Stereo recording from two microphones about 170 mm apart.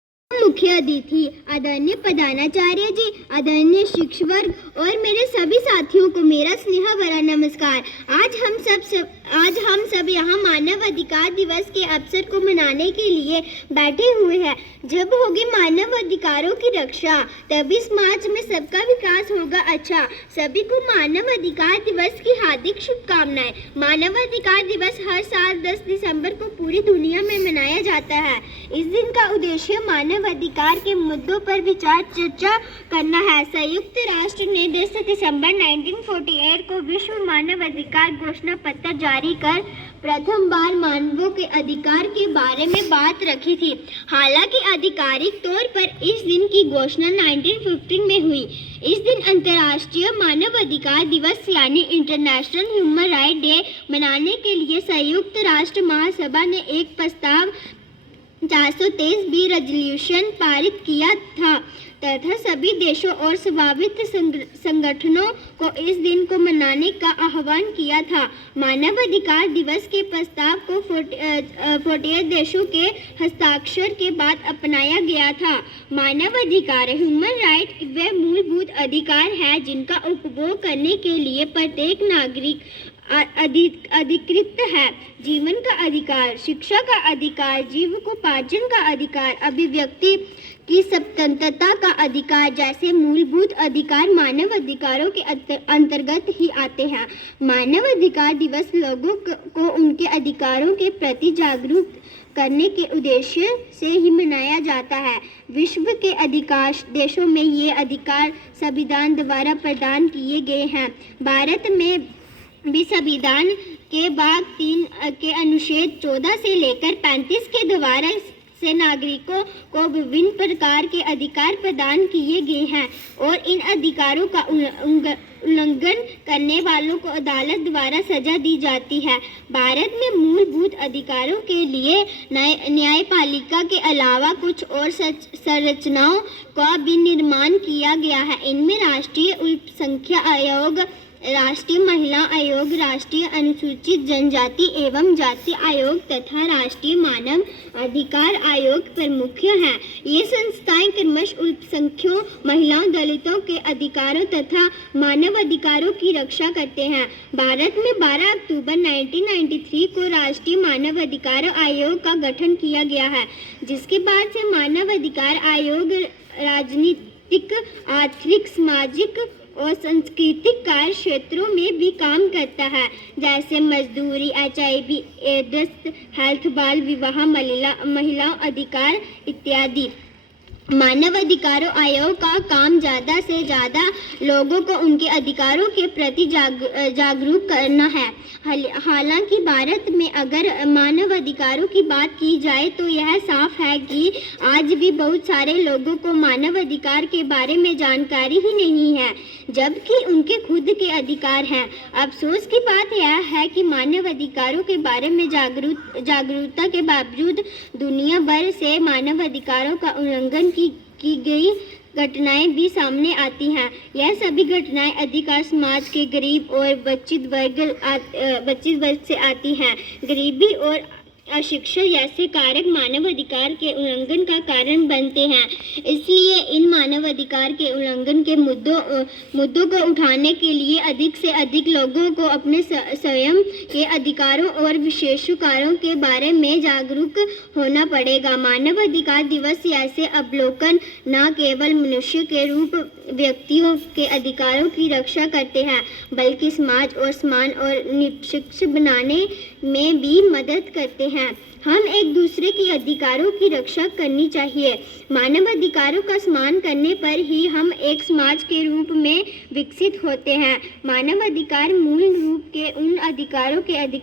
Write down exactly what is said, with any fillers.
मुख्य अतिथि आदरणीय प्रधानाचार्य जी, आदरणीय शिक्षक वर्ग और मेरे सभी साथियों को मेरा स्नेह भरा नमस्कार। आज हम सब, सब आज हम सब यहाँ मानव अधिकार दिवस के अवसर को मनाने के लिए बैठे हुए हैं। जब होगी मानव अधिकारों की रक्षा, तभी समाज में सबका विकास होगा अच्छा। सभी को मानव अधिकार दिवस की हार्दिक शुभकामनाएं। मानव अधिकार दिवस हर साल दस दिसंबर को पूरी दुनिया में मनाया जाता है। इस दिन का उद्देश्य मानव अधिकार के मुद्दों पर विचार चर्चा करना है। संयुक्त राष्ट्र ने दस दिसंबर उन्नीस सौ अड़तालीस को विश्व मानव अधिकार घोषणा पत्र जारी कर प्रथम बार मानवों के अधिकार के बारे में बात रखी थी। हालांकि आधिकारिक तौर पर इस दिन की घोषणा उन्नीस सौ पंद्रह में हुई। इस दिन अंतर्राष्ट्रीय मानव अधिकार दिवस यानी इंटरनेशनल ह्यूमन राइट डे मनाने के लिए संयुक्त राष्ट्र महासभा ने एक प्रस्ताव चार सौ तेईस बी रेजोल्यूशन पारित किया था तथा सभी देशों और स्वामित्व संगठनों को इस दिन को मनाने का आह्वान किया था। मानव अधिकार दिवस के प्रस्ताव को अड़तालीस देशों के हस्ताक्षर के बाद अपनाया गया था। मानव अधिकार ह्यूमन राइट वे मूलभूत अधिकार है जिनका उपभोग करने के लिए प्रत्येक नागरिक अधिकृत है। जीवन का अधिकार, शिक्षा का अधिकार, जीविकोपार्जन का अधिकार, अभिव्यक्ति की स्वतंत्रता का अधिकार जैसे मूलभूत अधिकार मानव अधिकारों के अंतर्गत ही आते हैं। मानव अधिकार दिवस लोगों को उनके अधिकारों के प्रति जागरूक करने के उद्देश्य से ही मनाया जाता है। विश्व के अधिकांश देशों में ये अधिकार संविधान द्वारा प्रदान किए गए हैं। भारत में भी संविधान के भाग तीन के अनुच्छेद चौदह से लेकर पैंतीस के द्वारा से नागरिकों को विभिन्न प्रकार के अधिकार प्रदान किए गए हैं और इन अधिकारों का उल्लंघन करने वालों को अदालत द्वारा सजा दी जाती है। भारत में मूलभूत अधिकारों के लिए न्यायपालिका के अलावा कुछ और संरचनाओं का भी निर्माण किया गया है। इनमें राष्ट्रीय अल्पसंख्यक आयोग, राष्ट्रीय महिला आयोग, राष्ट्रीय अनुसूचित जनजाति एवं जाति आयोग तथा राष्ट्रीय मानव अधिकार आयोग प्रमुख हैं। ये संस्थाएं क्रमश अल्पसंख्यकों, महिलाओं, दलितों के अधिकारों तथा मानव अधिकारों की रक्षा करते हैं। भारत में बारह अक्टूबर उन्नीस सौ तिरानवे को राष्ट्रीय मानव अधिकार आयोग का गठन किया गया है, जिसके बाद से मानव अधिकार आयोग राजनीतिक, आर्थिक, सामाजिक और सांस्कृतिक कार्य क्षेत्रों में भी काम करता है, जैसे मजदूरी, H I V AIDS, health, बाल विवाह, महिला महिलाओं अधिकार इत्यादि। मानव अधिकारों आयोग का काम ज़्यादा से ज़्यादा लोगों को उनके अधिकारों के प्रति जाग, जागरूक करना है। हालांकि भारत में अगर मानव अधिकारों की बात की जाए तो यह साफ है कि आज भी बहुत सारे लोगों को मानव अधिकार के बारे में जानकारी ही नहीं है, जबकि उनके खुद के अधिकार हैं। अफसोस की बात यह है कि मानव अधिकारों के बारे में जागरूक जागरूकता के बावजूद दुनिया भर से मानव अधिकारों का उल्लंघन की, की गई घटनाएं भी सामने आती हैं। यह सभी घटनाएं अधिकार समाज के गरीब और वंचित वर्ग वंचित वर्ग से आती हैं। गरीबी और अशिक्षा जैसे कारक मानव अधिकार के उल्लंघन का कारण बनते हैं। इसलिए इन मानव अधिकार के उल्लंघन के मुद्दों मुद्दों को उठाने के लिए अधिक से अधिक लोगों को अपने स्वयं के अधिकारों और विशेषाधिकारों के बारे में जागरूक होना पड़ेगा। मानव अधिकार दिवस ऐसे अवलोकन न केवल मनुष्य के रूप व्यक्तियों के अधिकारों की रक्षा करते हैं, बल्कि समाज और समान और निष्पक्ष बनाने में भी मदद करते हैं। हम एक दूसरे के अधिकारों की रक्षा करनी चाहिए। मानव अधिकारों का सम्मान करने पर ही हम एक समाज के रूप में विकसित होते हैं। मानव अधिकार मूल रूप के उन अधिकारों के अधिकार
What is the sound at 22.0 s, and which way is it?
A woman's voice, 90° left.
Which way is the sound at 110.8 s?
50° left (ahead or behind).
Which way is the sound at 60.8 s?
45° left (ahead or behind).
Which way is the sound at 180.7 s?
50° left (ahead or behind).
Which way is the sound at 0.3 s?
50° left (ahead or behind).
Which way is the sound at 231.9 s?
60° left (ahead or behind).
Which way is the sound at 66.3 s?
50° left (ahead or behind).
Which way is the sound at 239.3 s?
50° left (ahead or behind).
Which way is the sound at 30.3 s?
40° left (ahead or behind).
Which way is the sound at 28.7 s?
25° left (ahead or behind).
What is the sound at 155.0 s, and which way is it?
A woman's voice, 45° left (ahead or behind).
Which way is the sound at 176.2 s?
50° left (ahead or behind).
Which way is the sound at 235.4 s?
50° left (ahead or behind).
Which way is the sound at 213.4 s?
50° left (ahead or behind).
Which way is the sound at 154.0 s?
45° left (ahead or behind).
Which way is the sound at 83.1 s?
70° left (ahead or behind).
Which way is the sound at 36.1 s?
25° right (ahead or behind).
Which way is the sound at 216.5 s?
50° left (ahead or behind).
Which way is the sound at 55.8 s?
50° left (ahead or behind).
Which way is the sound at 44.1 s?
90° left.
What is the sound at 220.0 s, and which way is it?
A child's voice, 45° left (ahead or behind).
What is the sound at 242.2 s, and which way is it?
A woman's voice, 45° left (ahead or behind).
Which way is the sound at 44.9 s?
90° left.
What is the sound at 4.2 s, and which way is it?
A woman's voice, 60° left (ahead or behind).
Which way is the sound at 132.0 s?
45° left (ahead or behind).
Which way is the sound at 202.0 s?
50° left (ahead or behind).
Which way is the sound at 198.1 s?
50° left (ahead or behind).